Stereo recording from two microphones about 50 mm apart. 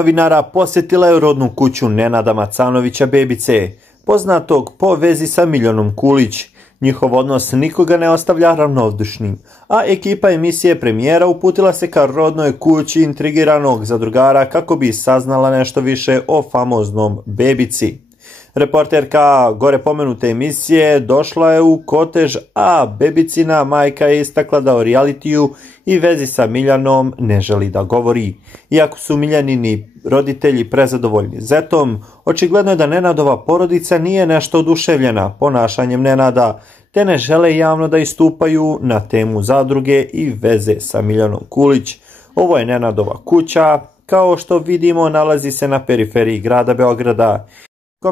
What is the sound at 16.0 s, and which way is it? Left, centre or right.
Speech, right.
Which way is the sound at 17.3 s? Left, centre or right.
Right.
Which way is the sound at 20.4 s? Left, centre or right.
Right.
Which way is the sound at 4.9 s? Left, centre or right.
Right.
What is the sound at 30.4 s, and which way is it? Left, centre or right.
A man's voice, right.